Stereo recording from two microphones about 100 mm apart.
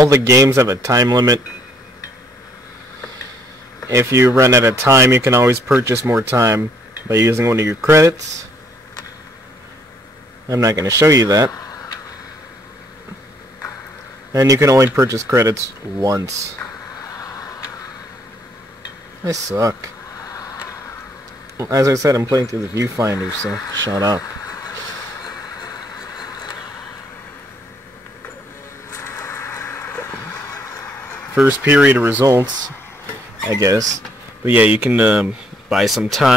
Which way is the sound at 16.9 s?
35° left (ahead or behind).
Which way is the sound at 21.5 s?
30° right (ahead or behind).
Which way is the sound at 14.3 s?
35° right (ahead or behind).